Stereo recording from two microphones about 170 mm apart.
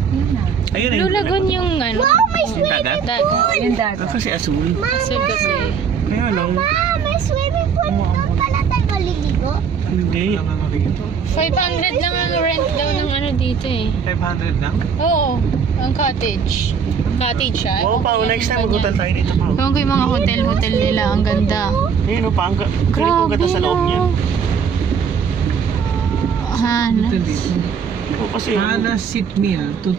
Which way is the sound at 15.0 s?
50° left (ahead or behind).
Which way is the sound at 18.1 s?
60° right (ahead or behind).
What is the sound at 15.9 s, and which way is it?
Vehicle, 45° left (ahead or behind).